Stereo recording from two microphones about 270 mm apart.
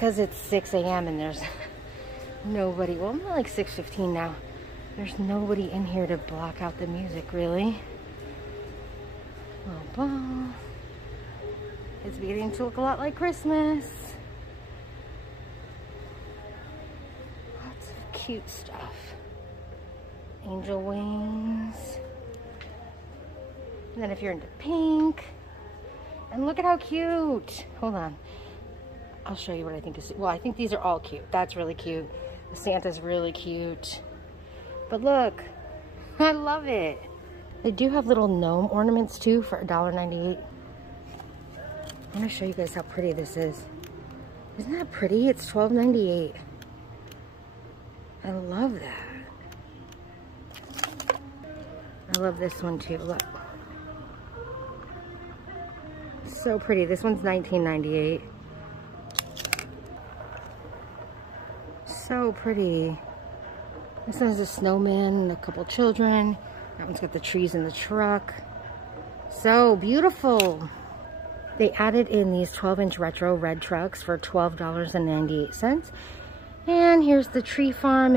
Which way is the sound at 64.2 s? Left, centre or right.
Centre.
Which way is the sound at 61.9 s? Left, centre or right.
Centre.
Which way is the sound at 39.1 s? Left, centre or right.
Centre.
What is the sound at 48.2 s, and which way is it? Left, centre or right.
A woman's voice, centre.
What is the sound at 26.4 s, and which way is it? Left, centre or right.
A woman's voice, centre.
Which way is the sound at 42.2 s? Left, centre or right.
Centre.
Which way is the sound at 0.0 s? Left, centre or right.
Centre.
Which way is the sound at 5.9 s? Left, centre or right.
Centre.